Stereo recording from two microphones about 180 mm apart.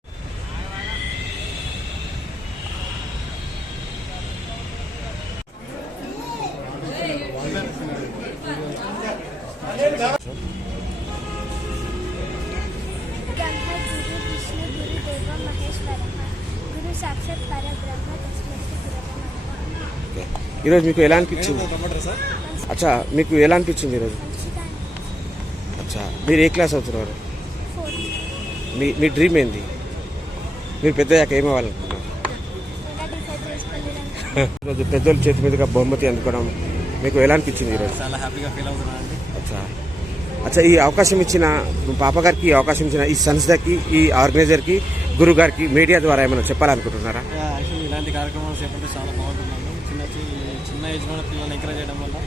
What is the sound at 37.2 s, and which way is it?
A man's voice, 10° right (ahead or behind).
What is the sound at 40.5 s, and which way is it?
A man's voice, 15° right (ahead or behind).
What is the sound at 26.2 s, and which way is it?
Speech, 5° right (ahead or behind).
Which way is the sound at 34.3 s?
5° right (ahead or behind).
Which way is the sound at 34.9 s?
5° right (ahead or behind).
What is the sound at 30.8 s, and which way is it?
Speech, 5° right (ahead or behind).